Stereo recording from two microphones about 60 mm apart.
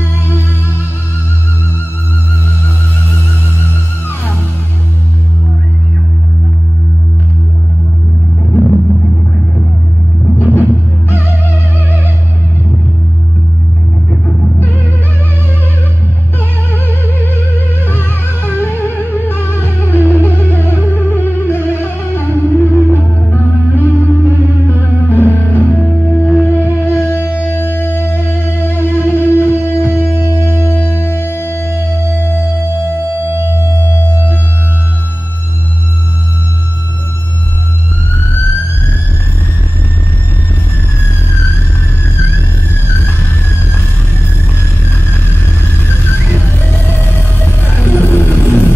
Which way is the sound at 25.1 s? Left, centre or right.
Left.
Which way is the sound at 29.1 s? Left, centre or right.
Left.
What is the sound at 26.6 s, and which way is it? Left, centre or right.
Music, left.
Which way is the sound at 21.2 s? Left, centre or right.
Left.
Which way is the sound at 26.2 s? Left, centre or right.
Centre.